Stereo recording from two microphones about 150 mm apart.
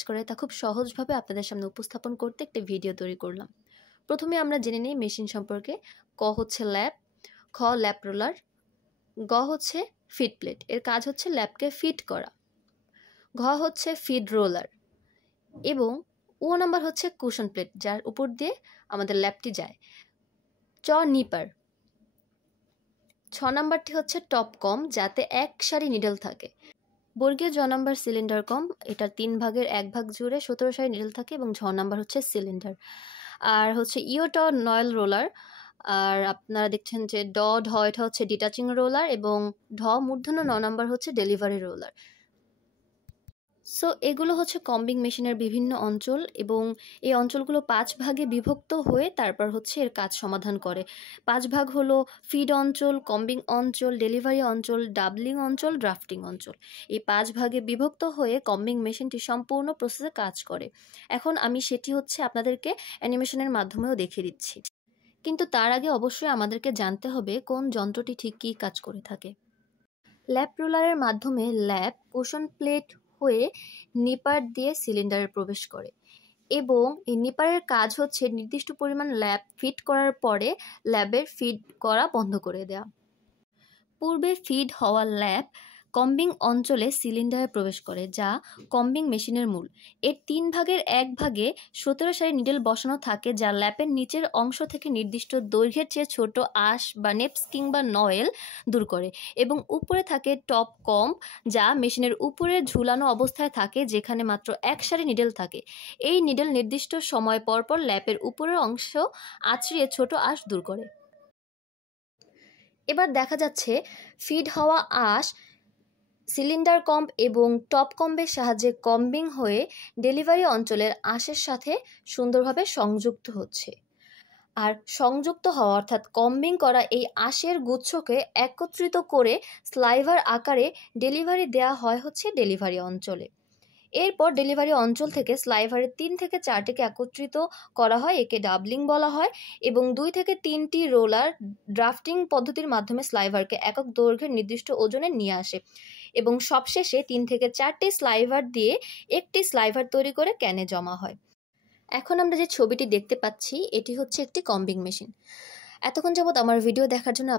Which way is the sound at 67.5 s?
30° left (ahead or behind).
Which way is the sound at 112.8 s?
25° left (ahead or behind).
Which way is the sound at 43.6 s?
40° left (ahead or behind).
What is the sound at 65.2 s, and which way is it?
Speech, 30° left (ahead or behind).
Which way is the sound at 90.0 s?
40° left (ahead or behind).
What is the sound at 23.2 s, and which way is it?
A woman's voice, 25° left (ahead or behind).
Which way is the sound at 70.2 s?
30° left (ahead or behind).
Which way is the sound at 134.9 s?
20° left (ahead or behind).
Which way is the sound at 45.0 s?
40° left (ahead or behind).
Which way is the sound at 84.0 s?
40° left (ahead or behind).